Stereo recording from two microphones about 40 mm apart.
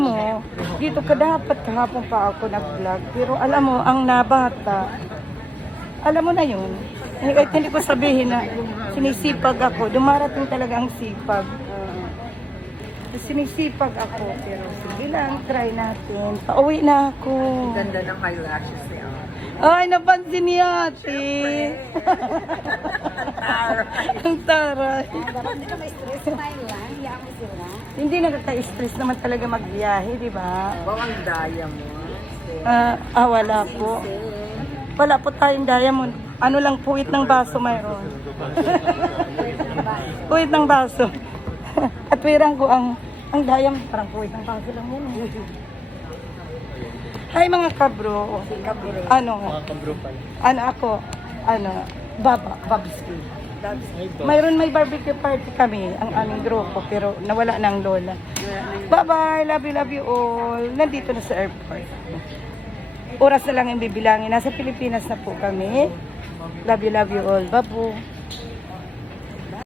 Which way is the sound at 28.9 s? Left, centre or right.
Right.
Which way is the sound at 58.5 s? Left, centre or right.
Right.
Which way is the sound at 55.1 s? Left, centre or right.
Centre.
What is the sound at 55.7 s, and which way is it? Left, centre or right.
Speech, centre.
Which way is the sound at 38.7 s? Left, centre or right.
Right.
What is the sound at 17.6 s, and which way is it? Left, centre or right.
A woman's voice, left.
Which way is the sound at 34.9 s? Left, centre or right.
Right.